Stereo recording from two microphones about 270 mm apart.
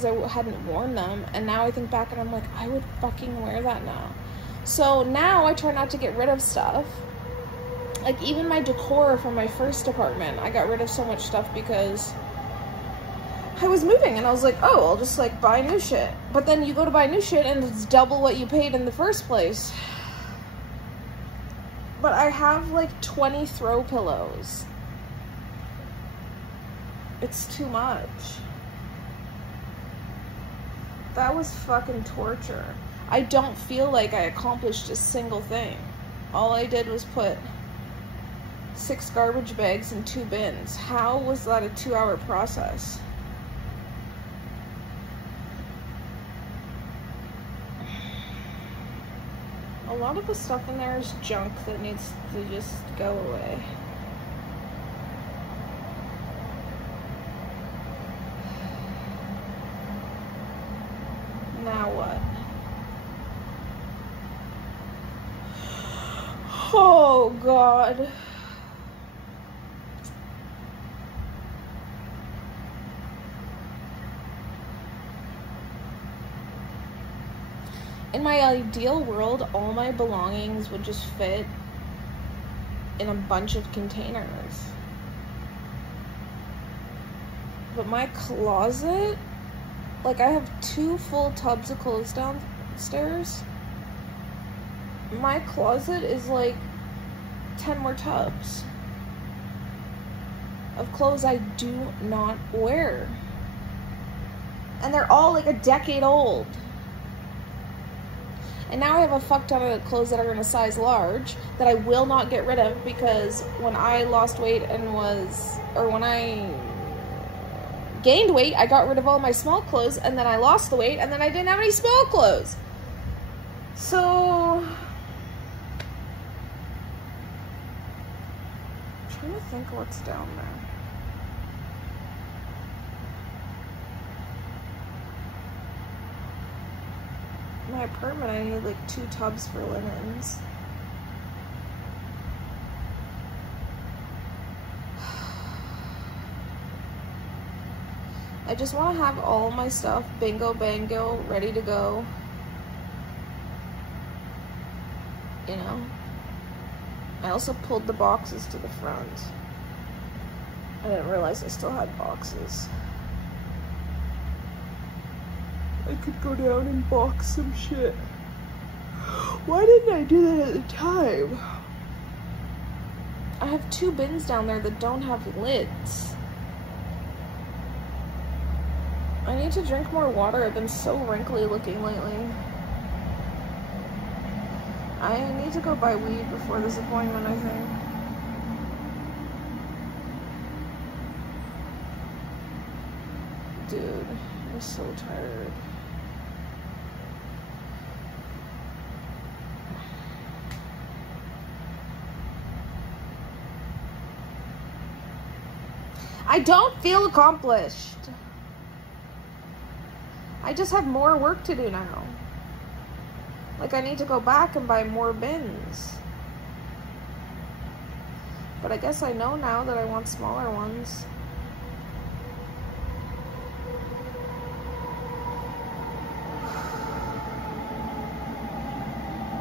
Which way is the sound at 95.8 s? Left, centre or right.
Centre.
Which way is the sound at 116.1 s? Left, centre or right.
Centre.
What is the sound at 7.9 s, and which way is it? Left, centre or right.
A woman's voice, centre.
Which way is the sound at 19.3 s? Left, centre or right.
Centre.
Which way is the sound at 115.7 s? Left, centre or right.
Centre.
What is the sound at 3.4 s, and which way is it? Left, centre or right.
A woman's voice, centre.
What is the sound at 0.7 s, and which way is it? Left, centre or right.
A woman's voice, centre.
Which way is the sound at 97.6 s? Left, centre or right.
Centre.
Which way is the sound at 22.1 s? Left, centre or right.
Centre.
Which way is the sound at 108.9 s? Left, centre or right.
Centre.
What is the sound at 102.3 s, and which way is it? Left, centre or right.
Speech, centre.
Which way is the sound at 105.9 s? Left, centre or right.
Centre.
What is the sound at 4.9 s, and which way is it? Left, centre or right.
A woman's voice, centre.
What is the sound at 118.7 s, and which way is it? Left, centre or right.
A woman's voice, centre.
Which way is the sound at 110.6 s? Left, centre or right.
Centre.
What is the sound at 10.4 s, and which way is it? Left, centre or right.
A woman's voice, centre.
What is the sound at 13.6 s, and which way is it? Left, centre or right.
A woman's voice, centre.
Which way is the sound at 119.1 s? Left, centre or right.
Centre.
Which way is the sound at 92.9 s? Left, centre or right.
Right.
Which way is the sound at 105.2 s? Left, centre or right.
Centre.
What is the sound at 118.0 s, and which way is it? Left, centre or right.
A woman's voice, centre.